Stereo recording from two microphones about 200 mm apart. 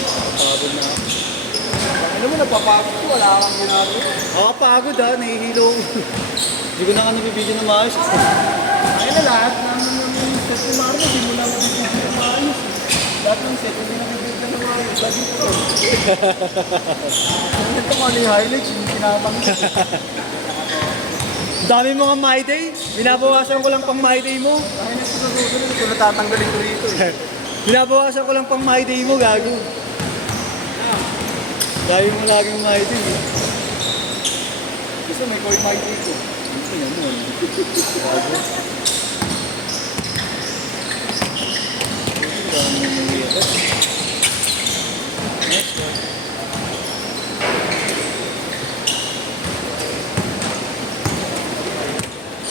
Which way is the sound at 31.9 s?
40° left (ahead or behind).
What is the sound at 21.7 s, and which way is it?
Speech, 40° right (ahead or behind).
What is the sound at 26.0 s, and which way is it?
Speech, 15° left (ahead or behind).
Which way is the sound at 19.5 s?
45° right (ahead or behind).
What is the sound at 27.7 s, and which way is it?
A man's voice, 45° right (ahead or behind).